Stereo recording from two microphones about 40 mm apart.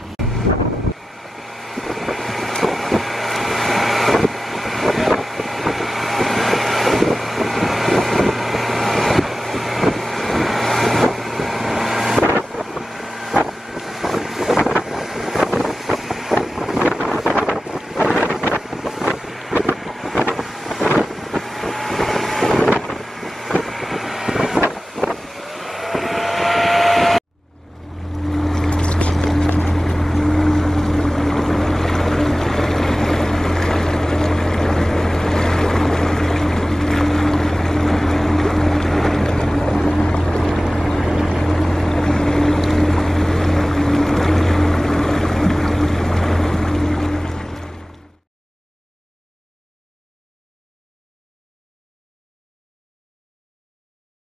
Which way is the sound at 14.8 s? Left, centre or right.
Centre.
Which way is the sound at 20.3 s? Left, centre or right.
Centre.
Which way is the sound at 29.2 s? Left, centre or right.
Centre.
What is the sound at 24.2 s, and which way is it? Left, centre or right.
Vehicle, centre.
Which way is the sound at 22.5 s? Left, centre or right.
Left.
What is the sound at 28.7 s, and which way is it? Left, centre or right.
Boat, left.